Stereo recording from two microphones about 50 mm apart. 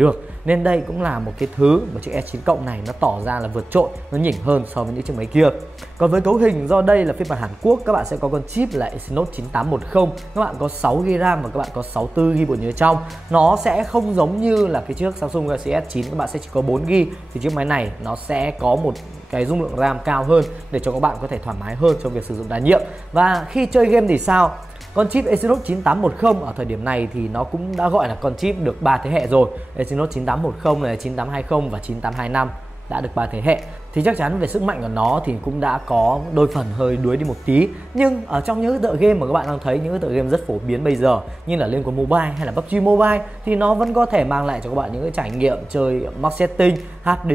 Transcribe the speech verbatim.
được. Nên đây cũng là một cái thứ mà chiếc S chín cộng này nó tỏ ra là vượt trội, nó nhỉnh hơn so với những chiếc máy kia. Còn với cấu hình, do đây là phiên bản Hàn Quốc, các bạn sẽ có con chip là Exynos chín tám một không, các bạn có sáu gi-ga-bai RAM và các bạn có sáu mươi tư gi-ga-bai bộ nhớ trong. Nó sẽ không giống như là cái chiếc Samsung Galaxy S chín, các bạn sẽ chỉ có bốn gi-ga-bai, thì chiếc máy này nó sẽ có một cái dung lượng RAM cao hơn để cho các bạn có thể thoải mái hơn trong việc sử dụng đa nhiệm. Và khi chơi game thì sao? Con chip Exynos chín tám một không ở thời điểm này thì nó cũng đã gọi là con chip được ba thế hệ rồi. Exynos chín tám một không này, chín tám hai không và chín tám hai năm đã được ba thế hệ. Thì chắc chắn về sức mạnh của nó thì cũng đã có đôi phần hơi đuối đi một tí. Nhưng ở trong những tựa game mà các bạn đang thấy, những tựa game rất phổ biến bây giờ như là Liên Quân Mobile hay là pê u bê giê Mobile, thì nó vẫn có thể mang lại cho các bạn những cái trải nghiệm chơi max setting, hát đê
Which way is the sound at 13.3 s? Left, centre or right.
Centre.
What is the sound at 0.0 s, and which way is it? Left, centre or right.
A man's voice, right.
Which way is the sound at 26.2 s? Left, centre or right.
Centre.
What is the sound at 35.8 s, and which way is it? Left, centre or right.
Speech, centre.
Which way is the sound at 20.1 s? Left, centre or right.
Right.